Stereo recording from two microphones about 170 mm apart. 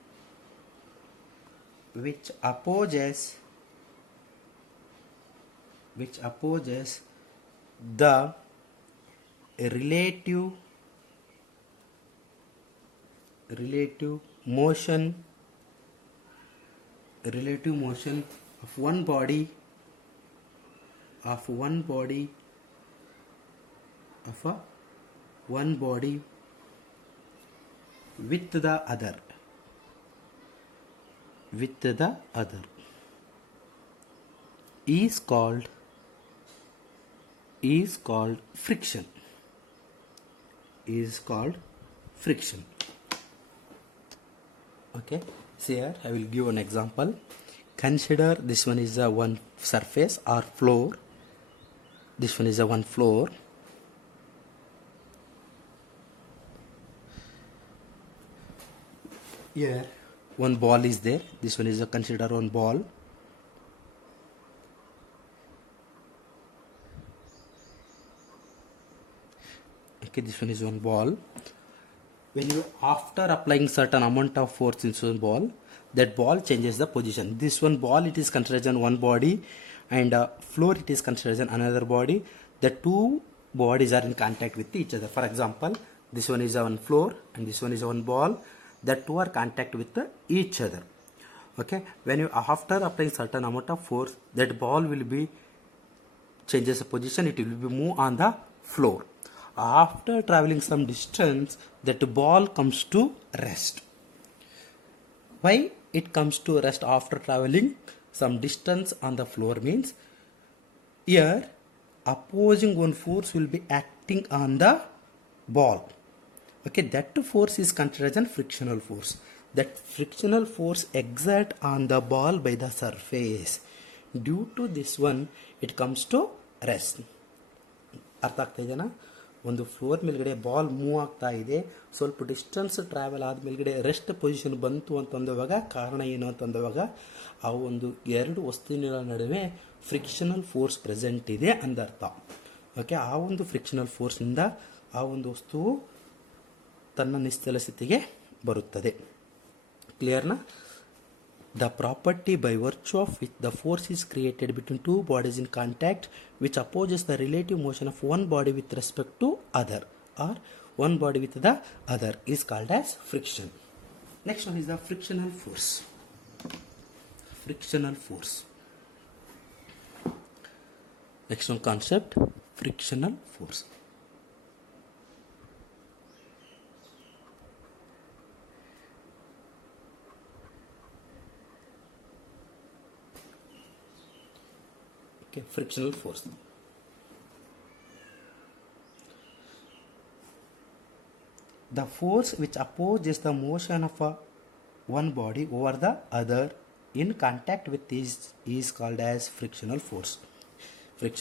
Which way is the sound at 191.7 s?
50° left (ahead or behind).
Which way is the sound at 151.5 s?
45° left (ahead or behind).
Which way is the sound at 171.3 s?
55° left (ahead or behind).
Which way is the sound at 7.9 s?
45° left (ahead or behind).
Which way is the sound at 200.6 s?
50° left (ahead or behind).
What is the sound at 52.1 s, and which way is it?
Speech, 55° left (ahead or behind).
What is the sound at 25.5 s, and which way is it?
Speech, 60° left (ahead or behind).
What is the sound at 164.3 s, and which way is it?
Speech, 50° left (ahead or behind).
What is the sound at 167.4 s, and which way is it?
Speech, 65° left (ahead or behind).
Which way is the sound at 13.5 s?
55° left (ahead or behind).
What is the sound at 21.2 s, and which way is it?
Speech, 60° left (ahead or behind).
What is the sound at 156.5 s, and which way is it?
Speech, 50° left (ahead or behind).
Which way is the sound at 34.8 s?
55° left (ahead or behind).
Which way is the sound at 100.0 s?
40° left (ahead or behind).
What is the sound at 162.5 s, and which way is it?
Speech, 35° left (ahead or behind).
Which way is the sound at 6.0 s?
60° left (ahead or behind).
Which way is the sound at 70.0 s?
60° left (ahead or behind).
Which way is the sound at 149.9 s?
25° left (ahead or behind).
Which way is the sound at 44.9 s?
30° left (ahead or behind).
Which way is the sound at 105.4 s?
60° left (ahead or behind).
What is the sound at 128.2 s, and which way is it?
Speech, 35° left (ahead or behind).